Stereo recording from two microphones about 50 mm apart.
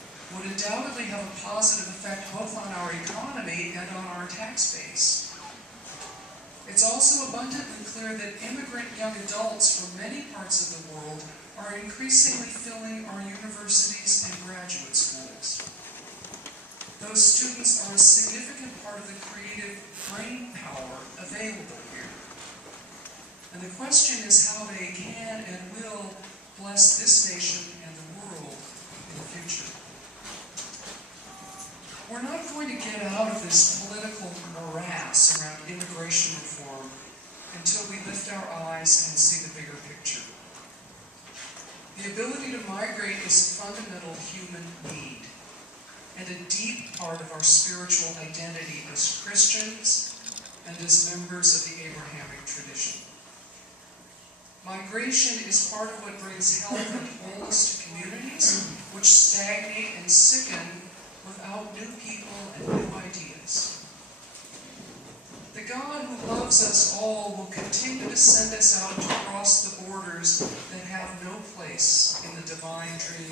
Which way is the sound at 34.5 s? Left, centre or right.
Centre.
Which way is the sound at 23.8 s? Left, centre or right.
Centre.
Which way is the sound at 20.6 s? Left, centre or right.
Centre.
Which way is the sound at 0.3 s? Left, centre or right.
Centre.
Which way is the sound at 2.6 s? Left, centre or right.
Centre.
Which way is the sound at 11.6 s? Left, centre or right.
Centre.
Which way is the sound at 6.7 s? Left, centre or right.
Centre.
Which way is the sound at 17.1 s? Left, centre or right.
Centre.